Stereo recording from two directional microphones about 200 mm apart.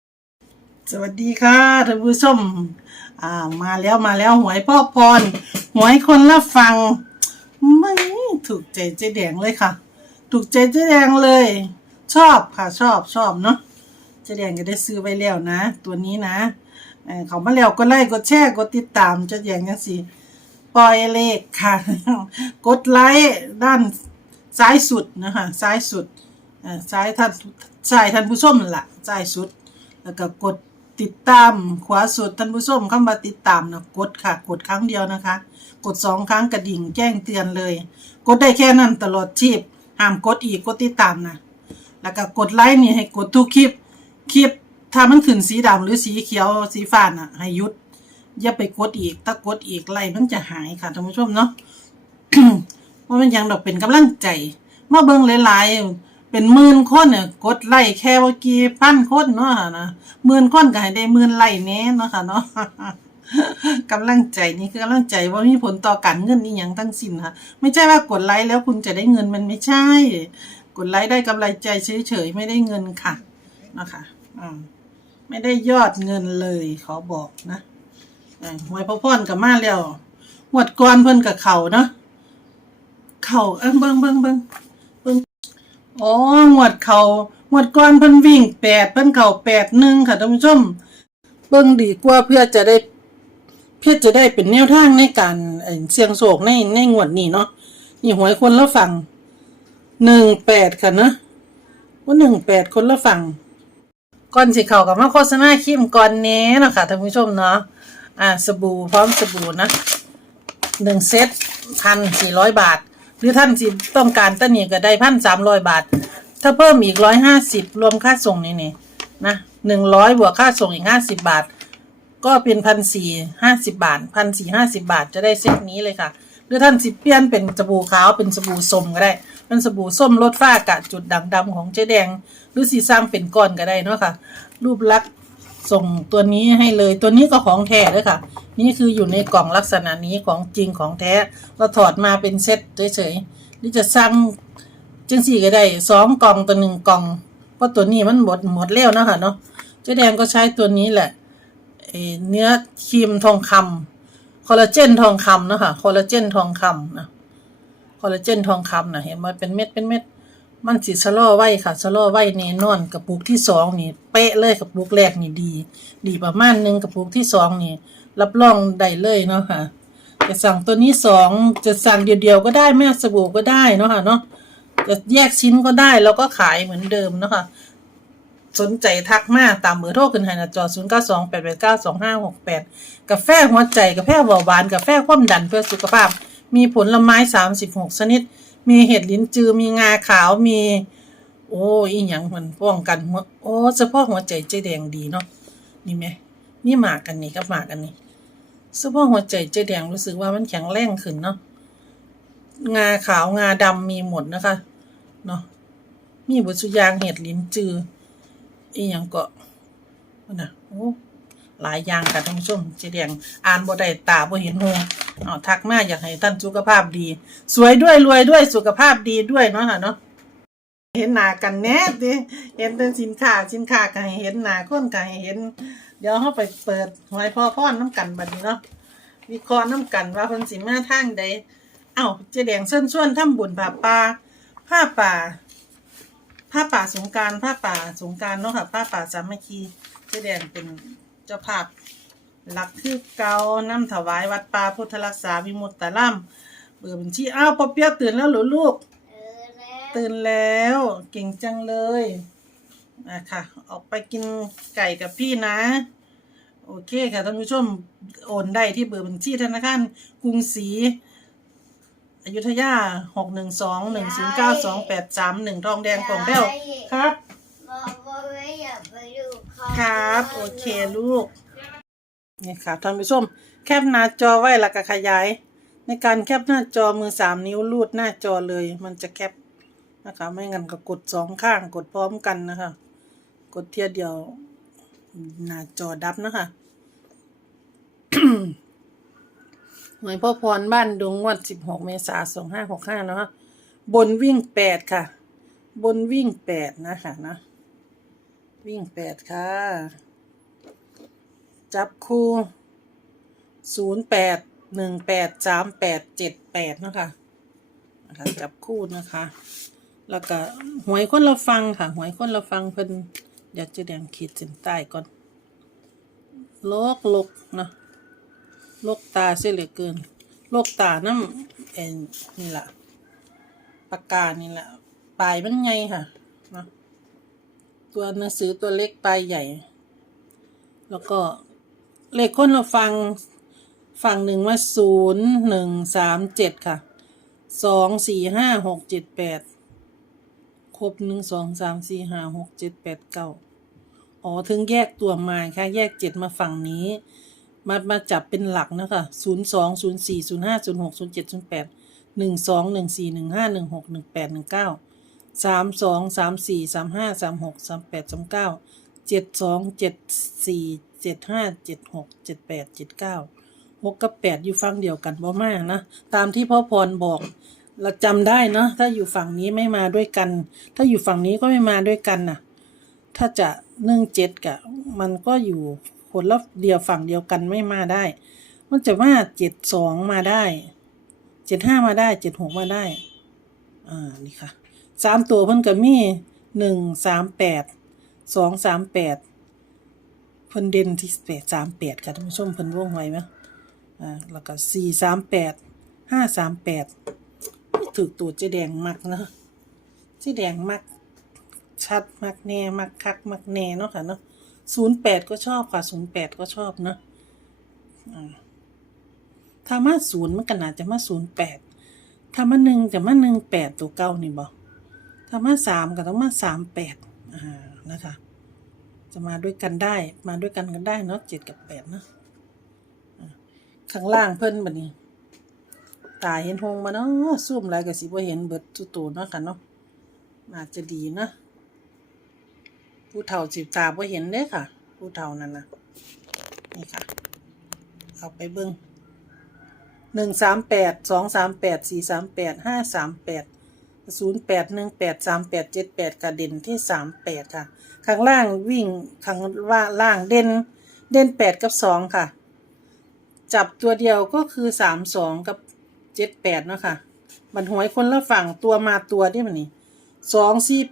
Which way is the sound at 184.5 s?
5° right (ahead or behind).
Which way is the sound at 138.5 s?
25° right (ahead or behind).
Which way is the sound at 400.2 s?
30° right (ahead or behind).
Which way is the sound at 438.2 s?
20° right (ahead or behind).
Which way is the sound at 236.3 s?
5° right (ahead or behind).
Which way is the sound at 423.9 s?
25° right (ahead or behind).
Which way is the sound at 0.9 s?
5° right (ahead or behind).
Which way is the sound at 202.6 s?
Centre (ahead or behind).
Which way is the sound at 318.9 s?
40° right (ahead or behind).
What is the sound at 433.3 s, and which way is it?
Speech, 20° right (ahead or behind).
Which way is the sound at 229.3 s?
5° right (ahead or behind).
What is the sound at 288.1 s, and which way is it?
Throat clearing, 10° right (ahead or behind).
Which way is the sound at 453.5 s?
15° right (ahead or behind).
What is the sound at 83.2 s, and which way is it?
Speech, 5° right (ahead or behind).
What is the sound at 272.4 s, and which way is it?
Speech, 10° right (ahead or behind).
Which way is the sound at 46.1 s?
5° right (ahead or behind).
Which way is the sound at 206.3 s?
Centre (ahead or behind).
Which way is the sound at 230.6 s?
Centre (ahead or behind).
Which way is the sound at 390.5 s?
40° right (ahead or behind).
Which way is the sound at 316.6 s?
40° right (ahead or behind).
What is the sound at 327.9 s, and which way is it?
A woman's voice, 25° right (ahead or behind).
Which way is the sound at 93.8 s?
25° right (ahead or behind).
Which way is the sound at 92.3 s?
15° right (ahead or behind).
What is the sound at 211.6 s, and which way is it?
Speech, 5° right (ahead or behind).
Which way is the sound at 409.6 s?
35° right (ahead or behind).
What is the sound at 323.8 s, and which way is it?
A woman's voice, 25° right (ahead or behind).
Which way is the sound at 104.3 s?
Centre (ahead or behind).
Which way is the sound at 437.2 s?
35° right (ahead or behind).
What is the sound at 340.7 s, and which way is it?
Speech, 35° right (ahead or behind).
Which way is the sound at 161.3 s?
15° right (ahead or behind).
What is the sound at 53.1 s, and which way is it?
Speech, 5° right (ahead or behind).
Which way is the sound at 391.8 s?
35° right (ahead or behind).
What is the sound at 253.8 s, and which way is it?
Speech, 5° right (ahead or behind).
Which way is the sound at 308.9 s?
35° right (ahead or behind).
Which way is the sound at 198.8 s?
Centre (ahead or behind).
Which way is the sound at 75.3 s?
5° right (ahead or behind).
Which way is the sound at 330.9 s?
35° right (ahead or behind).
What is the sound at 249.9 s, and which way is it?
Speech, 5° right (ahead or behind).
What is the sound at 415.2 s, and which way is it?
A woman's voice, 40° right (ahead or behind).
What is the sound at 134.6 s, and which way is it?
Speech, 25° right (ahead or behind).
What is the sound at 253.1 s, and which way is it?
Speech, 5° right (ahead or behind).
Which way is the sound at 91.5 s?
20° right (ahead or behind).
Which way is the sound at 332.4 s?
30° right (ahead or behind).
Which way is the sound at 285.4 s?
15° right (ahead or behind).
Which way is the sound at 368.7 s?
30° right (ahead or behind).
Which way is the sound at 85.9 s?
5° right (ahead or behind).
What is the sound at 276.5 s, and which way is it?
Speech, 10° right (ahead or behind).